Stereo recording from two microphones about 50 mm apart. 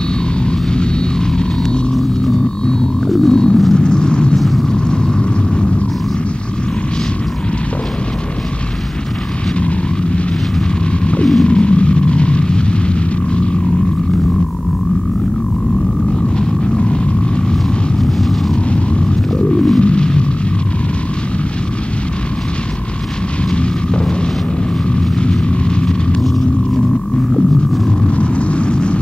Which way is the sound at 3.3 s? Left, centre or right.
Centre.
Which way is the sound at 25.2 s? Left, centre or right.
Centre.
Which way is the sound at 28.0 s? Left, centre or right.
Left.